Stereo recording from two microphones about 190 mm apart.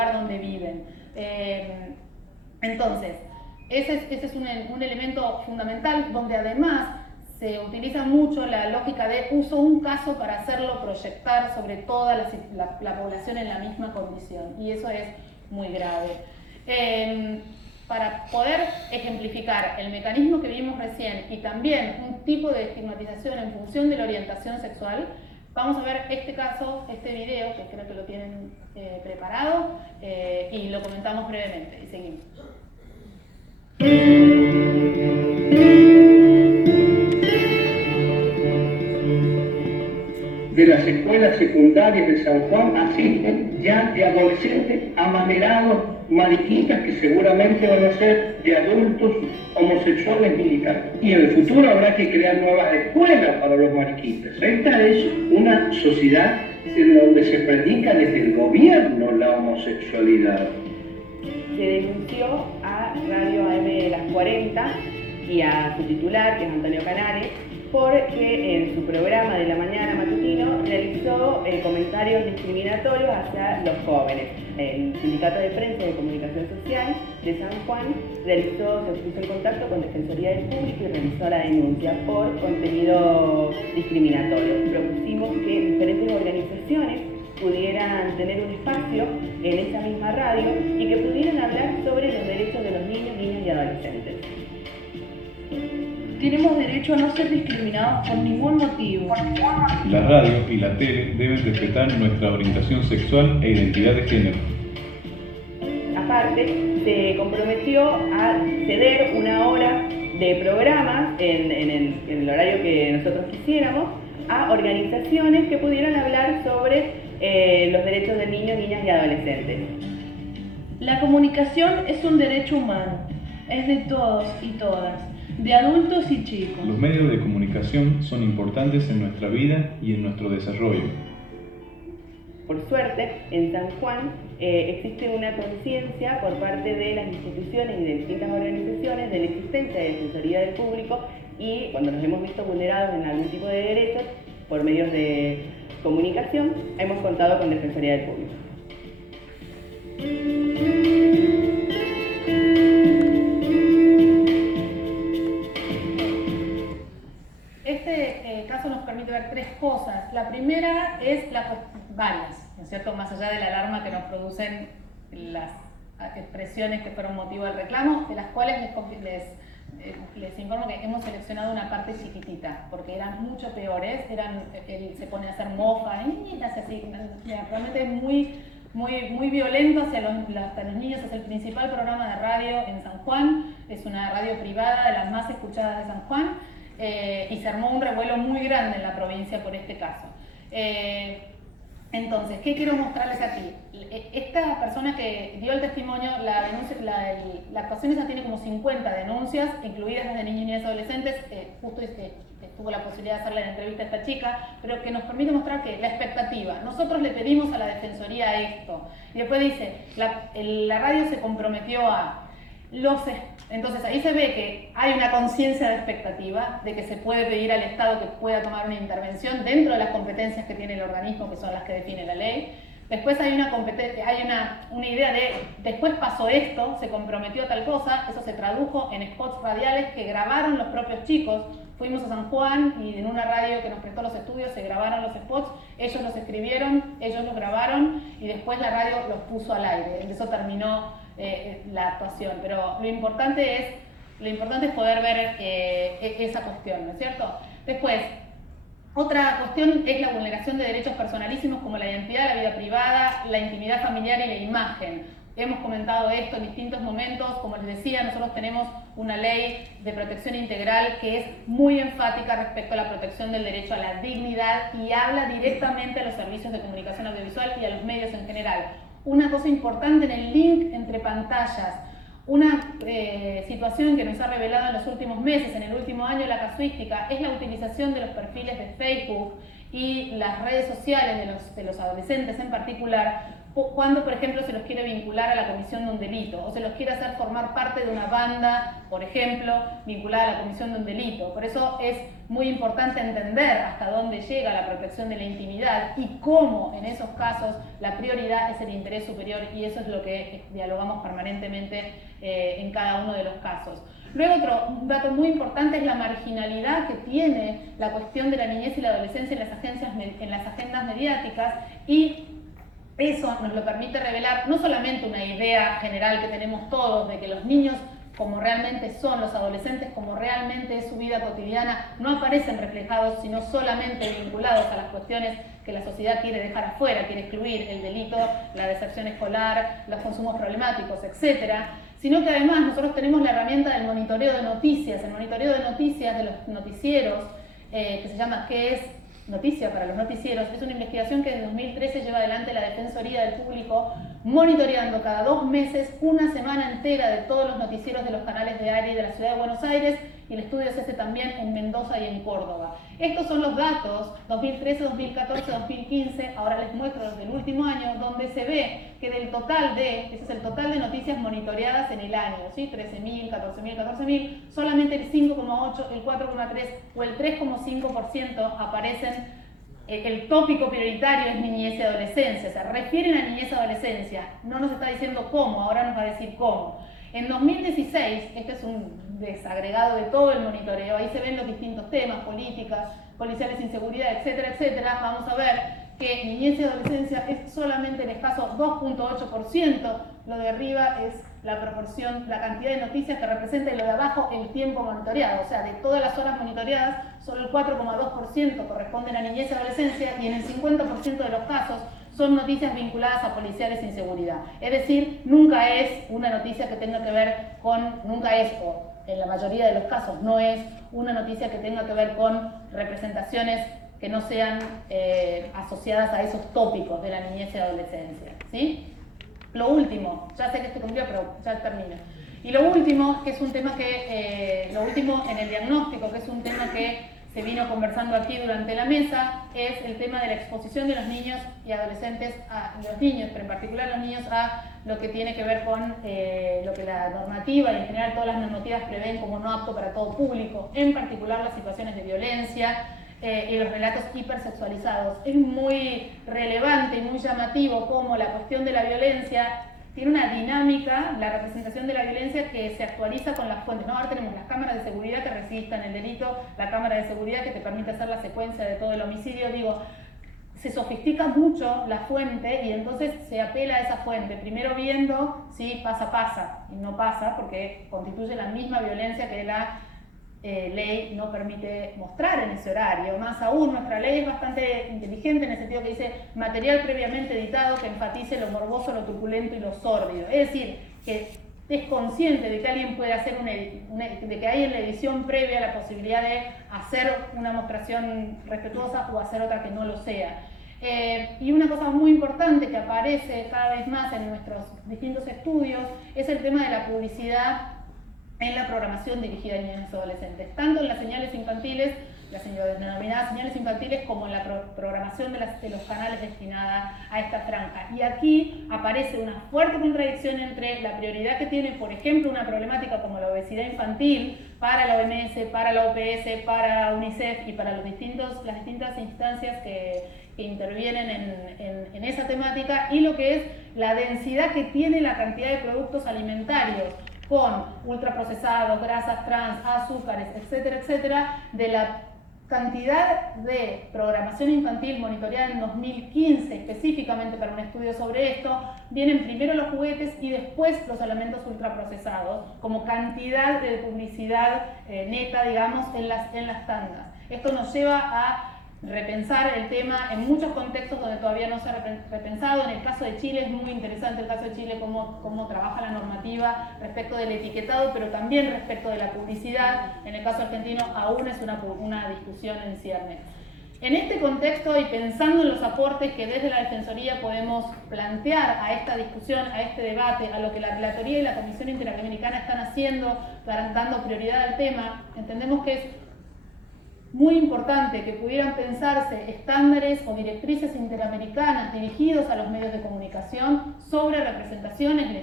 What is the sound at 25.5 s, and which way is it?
Speech, 40° right (ahead or behind).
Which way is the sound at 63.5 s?
40° right (ahead or behind).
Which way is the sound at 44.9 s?
40° right (ahead or behind).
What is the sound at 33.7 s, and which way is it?
Music, 40° right (ahead or behind).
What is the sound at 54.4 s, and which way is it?
Speech, 40° right (ahead or behind).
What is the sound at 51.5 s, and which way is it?
Speech, 40° right (ahead or behind).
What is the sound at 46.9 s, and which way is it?
Speech, 40° right (ahead or behind).